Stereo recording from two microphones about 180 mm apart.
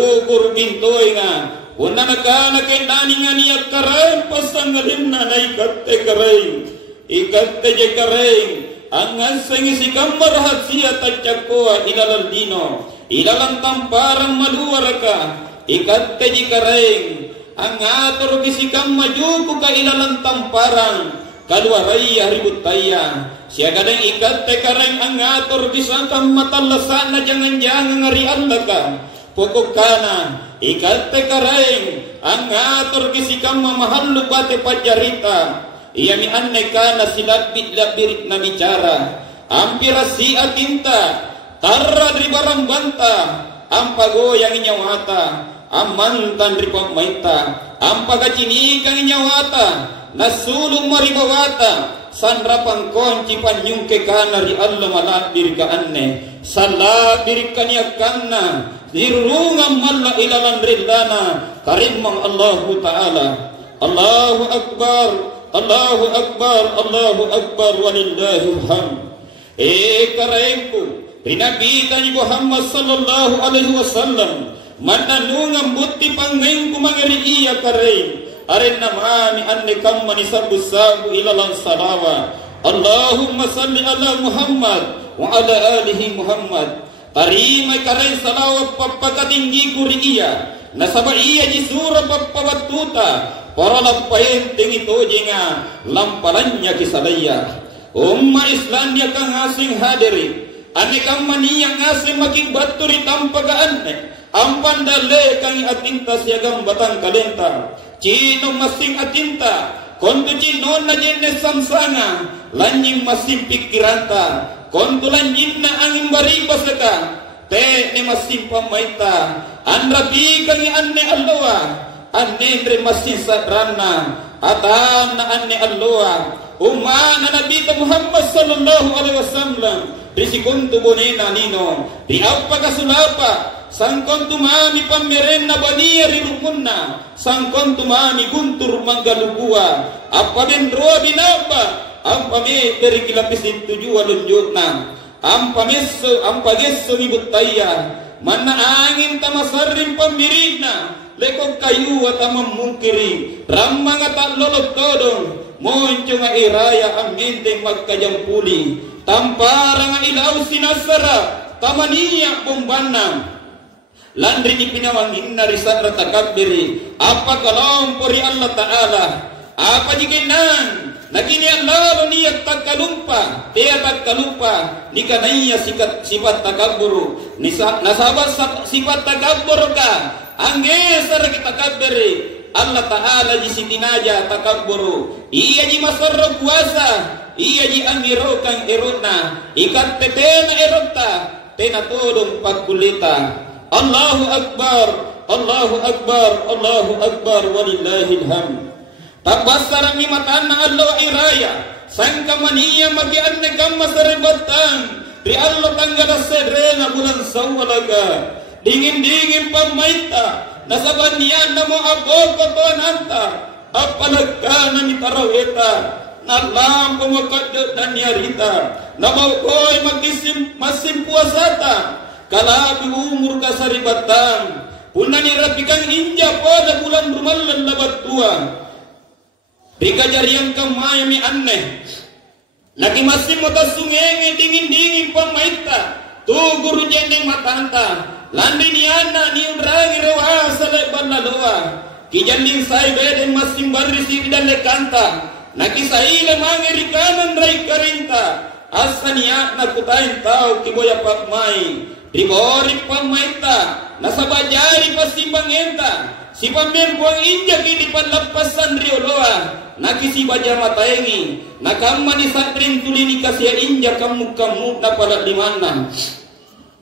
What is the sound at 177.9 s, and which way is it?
A man's voice, 25° right (ahead or behind).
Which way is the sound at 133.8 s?
25° right (ahead or behind).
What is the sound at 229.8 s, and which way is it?
A man's voice, 25° right (ahead or behind).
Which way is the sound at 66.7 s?
25° right (ahead or behind).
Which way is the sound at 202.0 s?
25° right (ahead or behind).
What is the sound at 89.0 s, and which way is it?
A man's voice, 25° right (ahead or behind).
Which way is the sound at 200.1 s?
25° right (ahead or behind).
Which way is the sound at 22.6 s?
25° right (ahead or behind).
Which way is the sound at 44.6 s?
25° right (ahead or behind).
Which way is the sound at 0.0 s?
25° right (ahead or behind).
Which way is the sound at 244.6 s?
25° right (ahead or behind).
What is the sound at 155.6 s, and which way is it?
A man's voice, 25° right (ahead or behind).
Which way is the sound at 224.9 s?
25° right (ahead or behind).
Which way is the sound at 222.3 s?
25° right (ahead or behind).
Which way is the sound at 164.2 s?
25° right (ahead or behind).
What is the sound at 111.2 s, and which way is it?
A man's voice, 25° right (ahead or behind).